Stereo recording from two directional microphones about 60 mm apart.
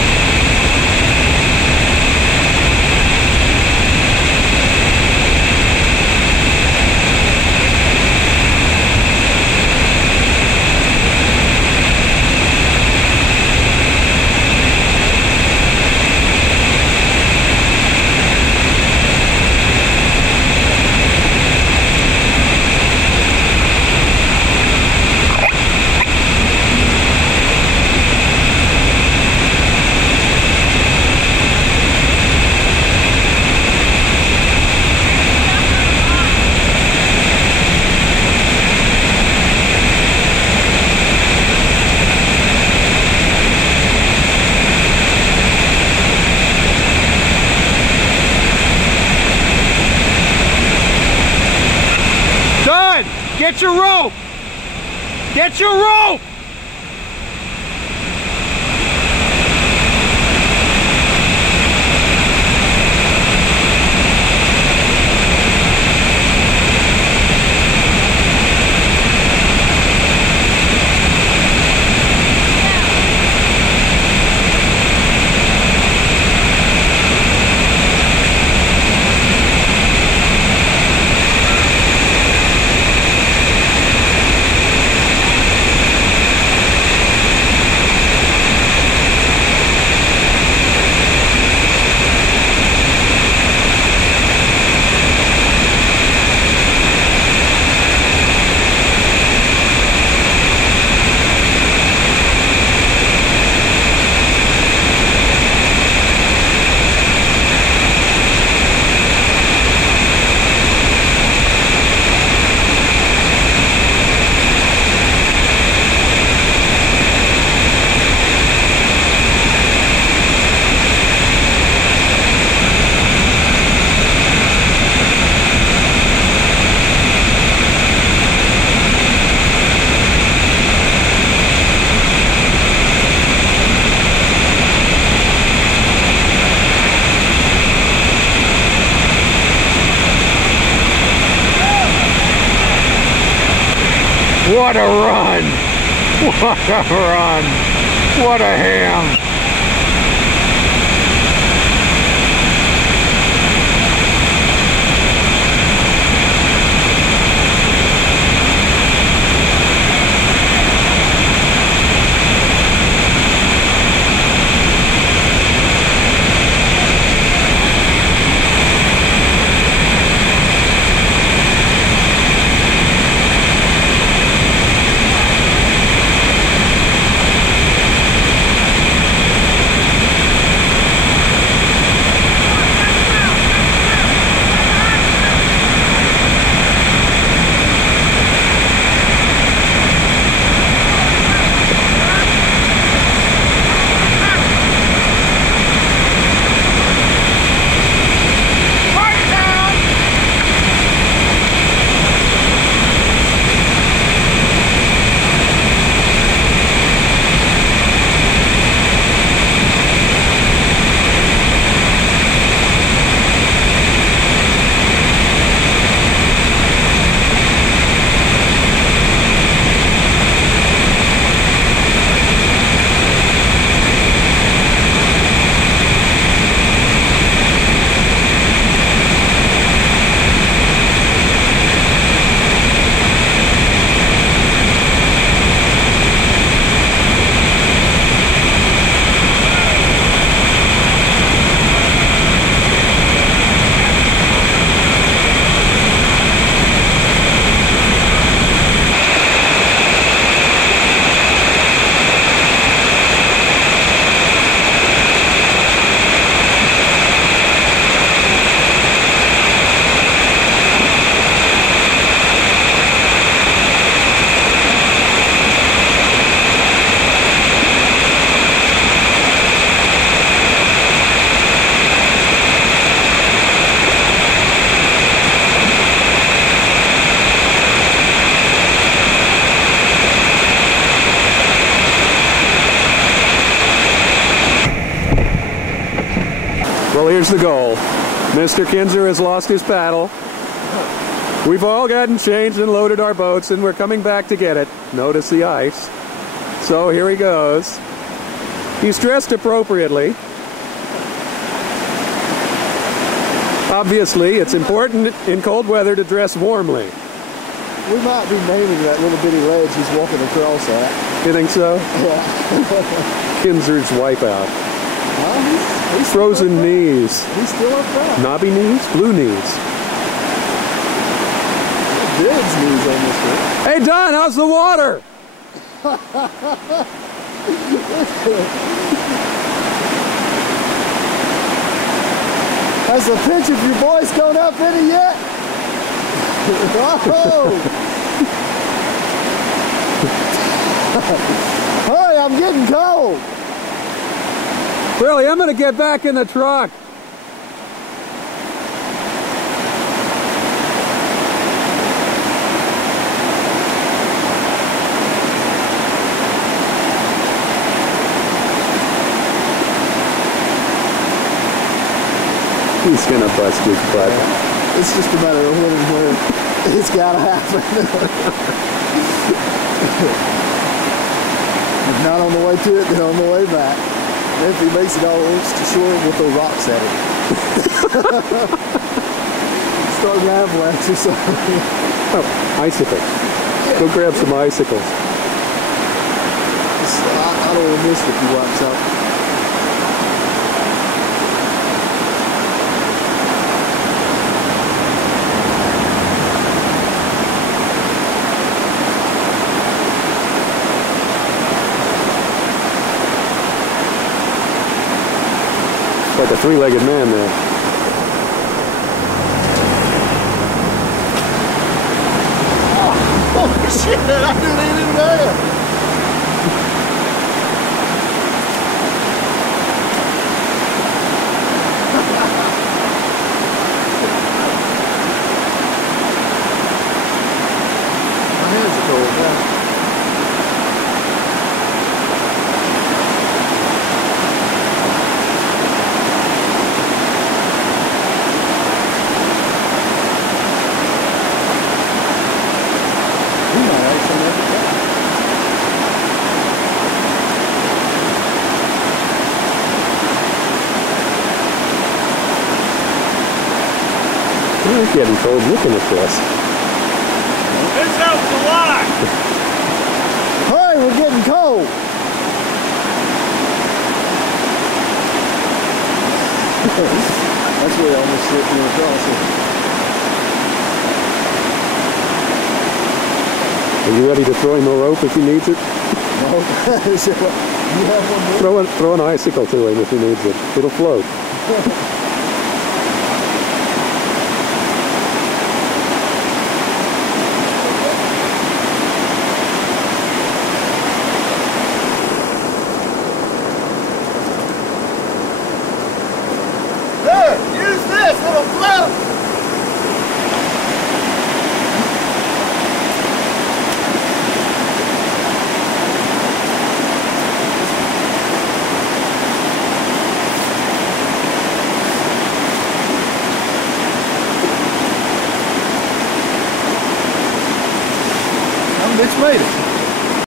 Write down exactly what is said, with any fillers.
Get your rope! Get your rope! What a run! What a run! What a ham! Well, here's the goal. Mister Kinzer has lost his paddle. We've all gotten changed and loaded our boats, and we're coming back to get it. Notice the ice. So here he goes. He's dressed appropriately. Obviously, it's important in cold weather to dress warmly. We might be naming that little bitty ledge he's walking across at. You think so? Yeah. Kinzer's wipeout. Well, he's, he's frozen knees. He's still up front. Knobby knees? Blue knees. Bill's knees on this one. Hey, Don, how's the water? Has the pitch of your voice gone up any yet? Oh! Hey, I'm getting cold. Really, I'm going to get back in the truck. He's going to bust his butt. It's just a matter of when and where it's got to happen. If not on the way to it, then on the way back. If he makes it all inch to shore, we'll throw rocks at it. Start an avalanche or something. Oh, icicles. Yeah. Go grab some icicles. I, I don't want to miss it if he wipes out. Like a three-legged man there. Oh, oh shit, I didn't even know. My hands are cold now. You're getting cold looking at this. This helps a lot! Hey, we're getting cold! That's where I almost slipped me across it. Are you ready to throw him a rope if he needs it? No. You have one more? Throw an, throw an icicle to him if he needs it. It'll float. It's made it.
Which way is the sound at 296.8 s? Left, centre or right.
Left.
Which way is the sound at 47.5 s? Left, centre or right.
Left.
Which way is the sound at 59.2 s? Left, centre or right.
Left.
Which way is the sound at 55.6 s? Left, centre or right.
Left.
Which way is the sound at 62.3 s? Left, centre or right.
Left.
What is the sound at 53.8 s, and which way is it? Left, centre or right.
Speech, left.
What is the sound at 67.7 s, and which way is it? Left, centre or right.
Waterfall, left.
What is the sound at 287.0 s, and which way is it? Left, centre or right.
Speech, left.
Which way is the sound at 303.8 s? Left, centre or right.
Left.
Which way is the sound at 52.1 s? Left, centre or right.
Left.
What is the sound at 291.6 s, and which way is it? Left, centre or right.
Speech, left.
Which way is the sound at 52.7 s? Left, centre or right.
Left.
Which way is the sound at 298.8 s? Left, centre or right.
Left.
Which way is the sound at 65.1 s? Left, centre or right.
Left.